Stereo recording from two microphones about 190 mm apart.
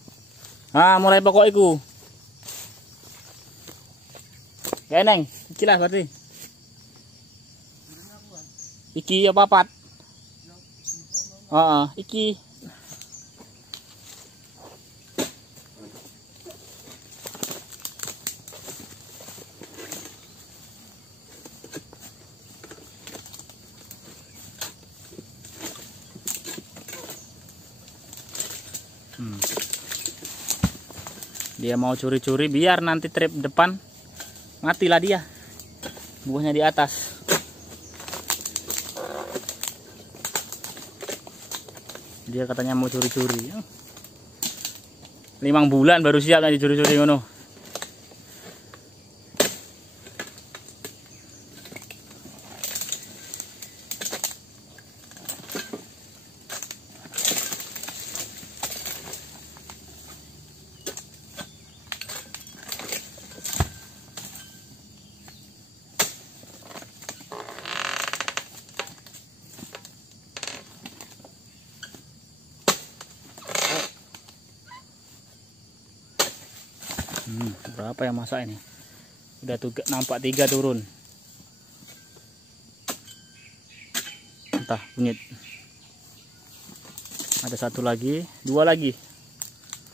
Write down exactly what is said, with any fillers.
Ah, mulai pokok iku. Ya Neng, iki lah berarti. Iki ya papat. Heeh, iki. Hmm. Dia mau curi-curi biar nanti trip depan matilah dia. Buahnya di atas. Dia katanya mau curi-curi. Limang bulan baru siap nanti curi-curi ngono. Hmm, berapa yang masak ini? Udah tuh nampak tiga turun. Entah kunyit. Ada satu lagi, dua lagi.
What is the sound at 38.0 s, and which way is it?
Bird flight, centre (ahead or behind).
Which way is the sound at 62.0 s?
5° left (ahead or behind).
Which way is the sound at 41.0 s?
Centre (ahead or behind).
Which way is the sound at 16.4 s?
Centre (ahead or behind).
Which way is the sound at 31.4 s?
Centre (ahead or behind).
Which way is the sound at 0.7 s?
15° left (ahead or behind).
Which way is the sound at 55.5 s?
Centre (ahead or behind).